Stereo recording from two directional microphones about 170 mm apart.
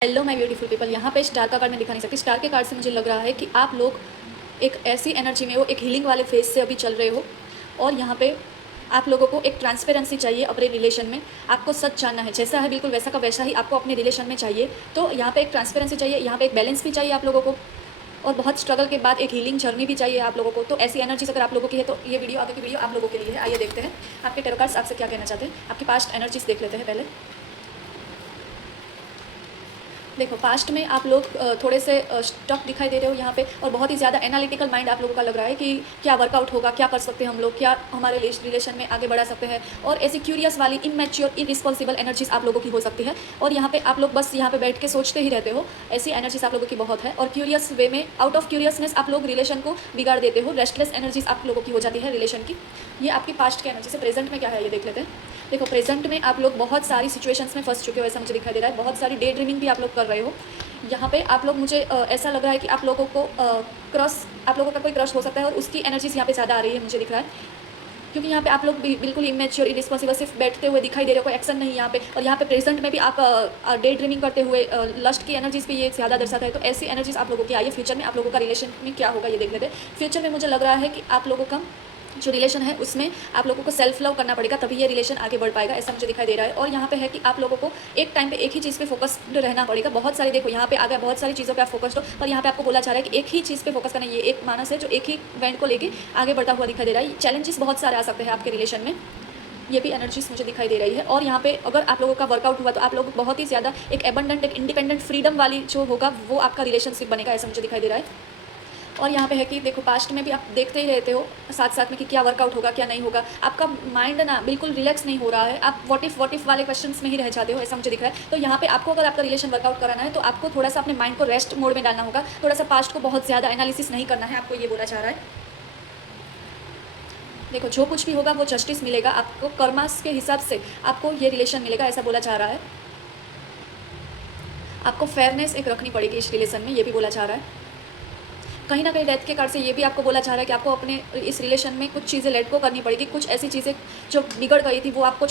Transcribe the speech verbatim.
Hello my beautiful people, यहाँ पे star का कार्ड मैं दिखा नहीं सकती। स्टार के कार्ड से मुझे लग रहा है कि आप लोग एक ऐसी एनर्जी में हो, एक हीलिंग वाले फेज से अभी चल रहे हो और यहाँ पे आप लोगों को एक ट्रांसपेरेंसी चाहिए अपने रिलेशन में। आपको सच जानना है, जैसा है बिल्कुल वैसा का वैसा ही आपको अपने रिलेशन में चाहिए। तो यहाँ पे एक ट्रांसपेरेंसी चाहिए, यहाँ पे एक बैलेंस भी चाहिए आप लोगों को और बहुत स्ट्रगल के बाद एक हीलिंग जर्नी भी चाहिए आप लोगों को। तो ऐसी एनर्जी अगर आप लोगों की है तो ये वीडियो आगे की वीडियो आप लोगों के लिए है। आइए देखते हैं आपके टैरो कार्ड्स आपसे क्या कहना चाहते हैं। आपकी पास्ट एनर्जीज देख लेते हैं पहले। देखो, पास्ट में आप लोग थोड़े से स्टक दिखाई दे रहे हो यहाँ पे और बहुत ही ज़्यादा एनालिटिकल माइंड आप लोगों का लग रहा है कि क्या वर्कआउट होगा, क्या कर सकते हैं हम लोग, क्या हमारे रिलेशन में आगे बढ़ा सकते हैं। और ऐसी क्यूरियस वाली इमैच्योर इररिस्पॉन्सिबल एनर्जीज आप लोगों की हो सकती है और यहाँ पे आप लोग बस यहाँ पे बैठ के सोचते ही रहते हो। ऐसी एनर्जीज आप लोगों की बहुत है और क्यूरियस वे में, आउट ऑफ क्यूरियसनेस आप लोग रिलेशन को बिगाड़ देते हो। रेस्टलेस एनर्जीज आप लोगों की हो जाती है रिलेशन की। ये आपकी पास्ट की एनर्जी से प्रेजेंट में क्या है ये देख लेते हैं। देखो, प्रेजेंट में आप लोग बहुत सारी सिचुएशंस में फंस चुके हो, ऐसा मुझे दिखाई दे रहा है। बहुत सारी डे ड्रीमिंग भी आप लोग कर रहे हो। यहाँ पे आप लोग, मुझे आ, ऐसा लग रहा है कि आप लोगों को क्रश, आप लोगों का कोई क्रश हो सकता है और उसकी एनर्जीज यहाँ पे ज़्यादा आ रही है मुझे दिख रहा है, क्योंकि यहाँ पे आप लोग बिल्कुल इमैच्योर इररिस्पॉन्सिबल सिर्फ बैठते हुए दिखाई दे रहे हो, कोई एक्शन नहीं यहाँ पे। और यहाँ पे प्रेजेंट में भी आप डे ड्रीमिंग करते हुए लस्ट की एनर्जीज भी ये ज़्यादा दर्शाता है। तो ऐसी एनर्जीज आप लोगों की आई है। फ्यूचर में आप लोगों का रिलेशन में क्या होगा ये देख लेते हैं। फ्यूचर में मुझे लग रहा है कि आप लोगों का जो रिलेशन है उसमें आप लोगों को सेल्फ लव करना पड़ेगा, तभी ये रिलेशन आगे बढ़ पाएगा, ऐसा मुझे दिखाई दे रहा है। और यहाँ पे है कि आप लोगों को एक टाइम पे एक ही चीज़ पे फोकस्ड रहना पड़ेगा। बहुत सारी, देखो यहाँ पे आ गया, बहुत सारी चीज़ों पे आप फोकस्ड हो, पर यहाँ पे आपको बोला जा रहा है कि एक ही चीज़ पे फोकस करना। ये एक मानस है जो एक ही इवेंट को लेके आगे बढ़ता हुआ दिखाई दे रहा है। चैलेंजेस बहुत सारे आ सकते हैं आपके रिलेशन में, ये भी एनर्जीज मुझे दिखाई दे रही है। और यहाँ पे अगर आप लोगों का वर्कआउट हुआ तो आप लोग बहुत ही ज़्यादा एक एबंडेंट, एक इंडिपेंडेंट फ्रीडम वाली जो होगा वो आपका रिलेशनशिप बनेगा, ऐसा मुझे दिखाई दे रहा है। और यहाँ पे है कि देखो, पास्ट में भी आप देखते ही रहते हो साथ साथ में कि क्या वर्कआउट होगा क्या नहीं होगा। आपका माइंड ना बिल्कुल रिलैक्स नहीं हो रहा है, आप व्हाट इफ व्हाट इफ वाले क्वेश्चंस में ही रह जाते हो, ऐसा मुझे दिख रहा है। तो यहाँ पे आपको अगर आपका रिलेशन वर्कआउट कराना है तो आपको थोड़ा सा अपने माइंड को रेस्ट मोड में डालना होगा। थोड़ा सा पास्ट को बहुत ज़्यादा एनालिसिस नहीं करना है, आपको ये बोला जा रहा है। देखो, जो कुछ भी होगा वो जस्टिस मिलेगा आपको, कर्मास के हिसाब से आपको ये रिलेशन मिलेगा, ऐसा बोला जा रहा है। आपको फेयरनेस एक रखनी पड़ेगी इस रिलेशन में, ये भी बोला जा रहा है। कहीं ना कहीं डेथ के कार्ड से ये भी आपको बोला जा रहा है कि आपको अपने इस रिलेशन में कुछ चीज़ें लेट गो करनी पड़ेगी। कुछ ऐसी चीज़ें जो बिगड़ गई थी वो आपको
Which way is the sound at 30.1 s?
40° right (ahead or behind).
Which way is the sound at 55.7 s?
40° right (ahead or behind).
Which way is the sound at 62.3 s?
40° right (ahead or behind).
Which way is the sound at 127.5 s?
40° right (ahead or behind).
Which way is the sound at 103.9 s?
40° right (ahead or behind).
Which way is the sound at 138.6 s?
40° right (ahead or behind).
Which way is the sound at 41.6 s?
35° right (ahead or behind).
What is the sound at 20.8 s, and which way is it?
A woman's voice, 40° right (ahead or behind).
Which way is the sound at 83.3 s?
40° right (ahead or behind).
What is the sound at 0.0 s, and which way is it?
A woman's voice, 40° right (ahead or behind).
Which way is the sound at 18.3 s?
40° right (ahead or behind).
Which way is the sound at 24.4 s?
40° right (ahead or behind).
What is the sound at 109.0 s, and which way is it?
A woman's voice, 40° right (ahead or behind).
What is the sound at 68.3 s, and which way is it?
A woman's voice, 40° right (ahead or behind).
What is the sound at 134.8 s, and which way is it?
A woman's voice, 45° right (ahead or behind).